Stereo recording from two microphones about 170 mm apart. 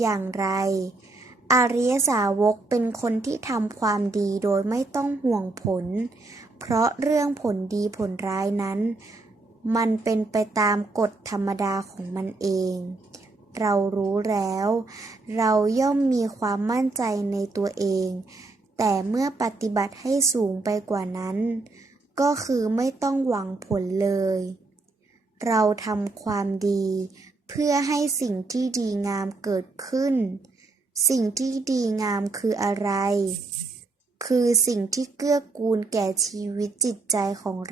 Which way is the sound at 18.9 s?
20° right (ahead or behind).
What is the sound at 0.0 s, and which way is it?
A woman's voice, 15° right (ahead or behind).